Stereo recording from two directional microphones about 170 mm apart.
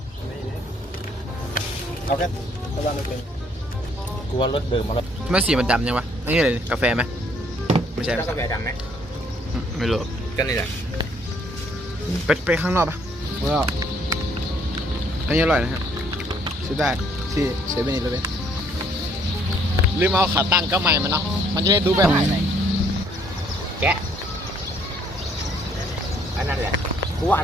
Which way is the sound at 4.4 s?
30° left (ahead or behind).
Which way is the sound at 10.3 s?
20° left (ahead or behind).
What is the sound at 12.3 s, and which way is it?
Speech, 10° right (ahead or behind).